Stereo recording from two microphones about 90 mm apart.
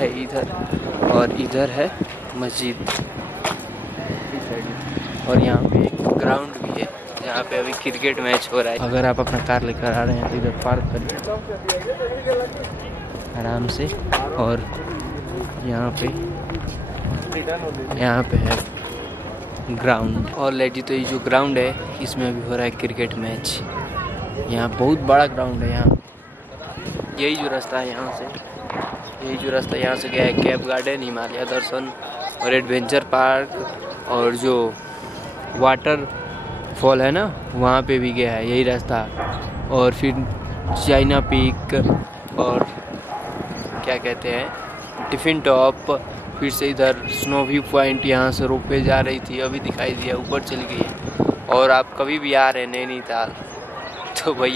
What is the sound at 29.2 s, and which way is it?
Speech, 20° right (ahead or behind).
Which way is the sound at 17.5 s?
15° right (ahead or behind).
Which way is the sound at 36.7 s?
15° right (ahead or behind).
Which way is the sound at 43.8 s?
15° right (ahead or behind).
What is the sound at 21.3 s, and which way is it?
Speech, 10° right (ahead or behind).